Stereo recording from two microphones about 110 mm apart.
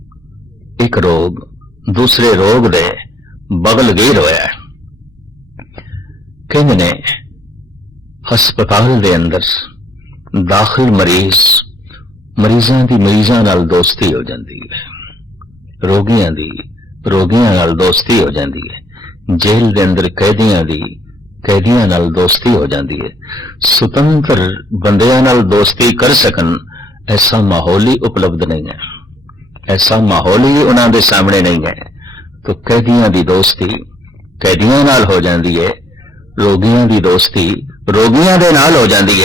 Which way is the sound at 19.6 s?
30° right (ahead or behind).